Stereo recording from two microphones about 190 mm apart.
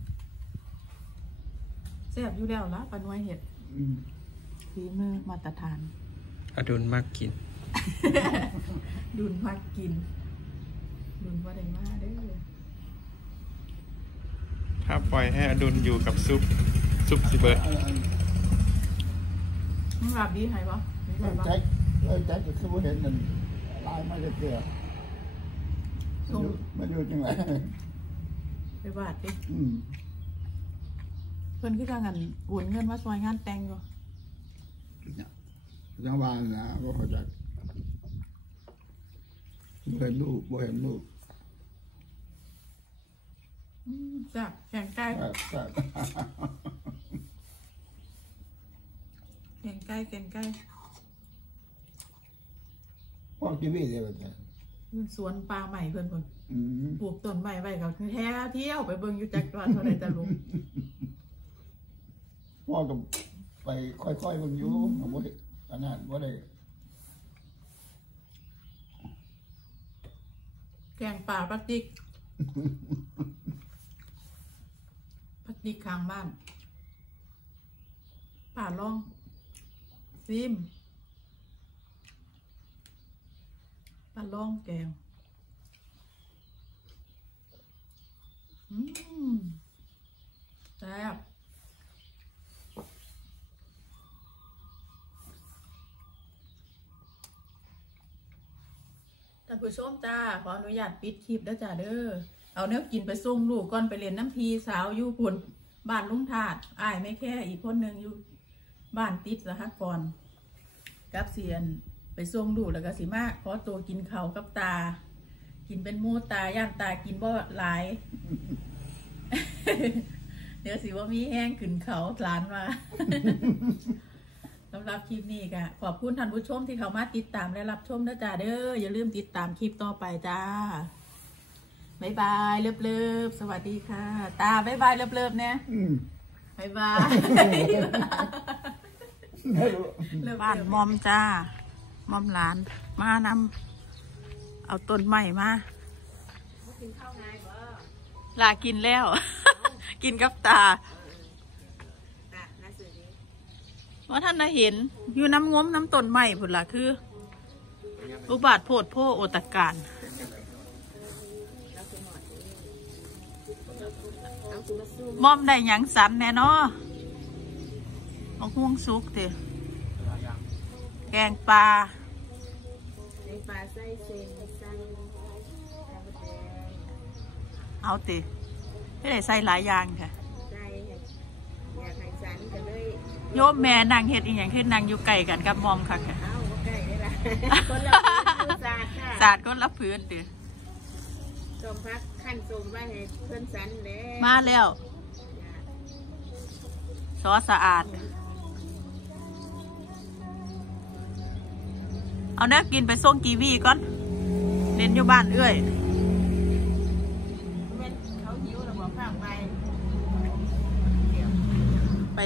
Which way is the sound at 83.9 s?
5° left (ahead or behind).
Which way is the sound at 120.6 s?
Centre (ahead or behind).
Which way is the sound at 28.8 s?
5° left (ahead or behind).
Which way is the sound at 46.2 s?
35° right (ahead or behind).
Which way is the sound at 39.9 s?
55° right (ahead or behind).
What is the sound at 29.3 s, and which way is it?
Speech, 35° right (ahead or behind).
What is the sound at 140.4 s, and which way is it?
Speech, 10° right (ahead or behind).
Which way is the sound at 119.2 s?
Centre (ahead or behind).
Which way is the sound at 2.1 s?
Centre (ahead or behind).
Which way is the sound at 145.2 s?
15° right (ahead or behind).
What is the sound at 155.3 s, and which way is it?
Speech, 10° right (ahead or behind).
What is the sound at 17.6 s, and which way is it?
Speech, 55° right (ahead or behind).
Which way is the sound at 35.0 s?
55° right (ahead or behind).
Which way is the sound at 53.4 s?
35° right (ahead or behind).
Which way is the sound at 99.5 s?
Centre (ahead or behind).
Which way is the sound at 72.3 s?
25° right (ahead or behind).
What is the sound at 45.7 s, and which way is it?
Speech, 35° right (ahead or behind).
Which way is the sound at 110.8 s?
Centre (ahead or behind).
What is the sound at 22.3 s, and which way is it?
Speech, 20° right (ahead or behind).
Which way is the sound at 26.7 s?
30° right (ahead or behind).